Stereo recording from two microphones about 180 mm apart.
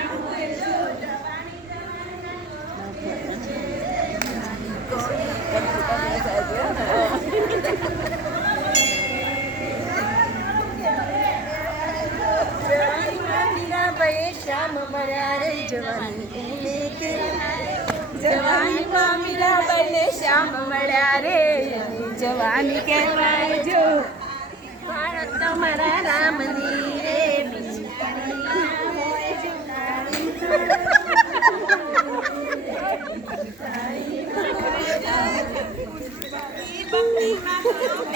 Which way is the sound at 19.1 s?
20° left (ahead or behind).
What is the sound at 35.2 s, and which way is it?
Chatter, 15° right (ahead or behind).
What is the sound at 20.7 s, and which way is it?
Singing, 5° left (ahead or behind).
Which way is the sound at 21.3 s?
15° left (ahead or behind).